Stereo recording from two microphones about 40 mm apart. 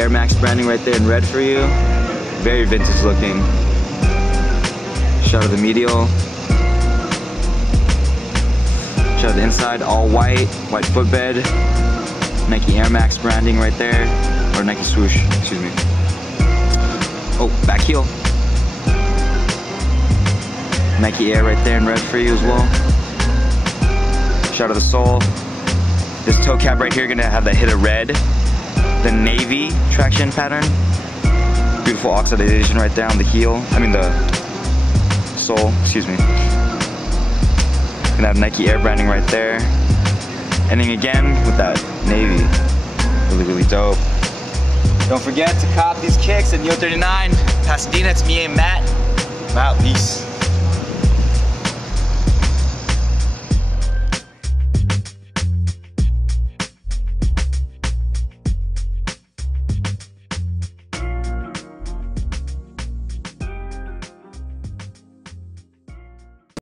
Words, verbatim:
Air Max branding right there in red for you. Very vintage looking. Shot of the medial. Shot of the inside, all white, white footbed. Nike Air Max branding right there. Or Nike swoosh, excuse me. Oh, back heel. Nike Air right there in red for you as well. Shot of the sole. This toe cap right here gonna have that hit of red. The navy traction pattern. Beautiful oxidation right there on the heel. I mean the sole, excuse me. Gonna have Nike Air branding right there. Ending again with that navy. Really, really dope. Don't forget to cop these kicks at Neo thirty-nine. Pasadena, it's me and Matt. I'm out, peace.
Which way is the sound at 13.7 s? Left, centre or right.
Left.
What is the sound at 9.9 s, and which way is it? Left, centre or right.
Speech, left.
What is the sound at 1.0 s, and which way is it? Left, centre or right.
Speech, left.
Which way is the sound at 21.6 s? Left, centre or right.
Left.